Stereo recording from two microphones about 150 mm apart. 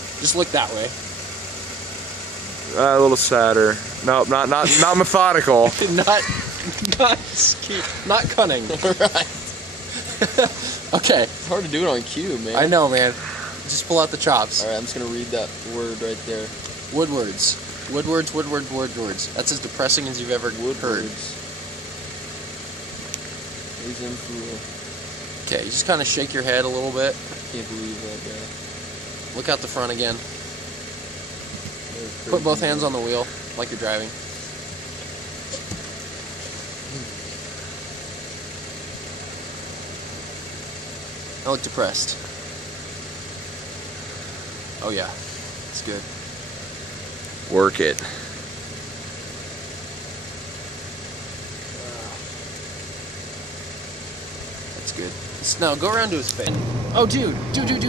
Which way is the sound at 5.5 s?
20° right (ahead or behind).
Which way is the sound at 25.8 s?
20° right (ahead or behind).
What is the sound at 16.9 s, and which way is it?
Speech, 20° right (ahead or behind).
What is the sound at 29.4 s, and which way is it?
Speech, 10° right (ahead or behind).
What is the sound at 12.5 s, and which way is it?
Speech, 20° right (ahead or behind).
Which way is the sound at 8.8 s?
Centre (ahead or behind).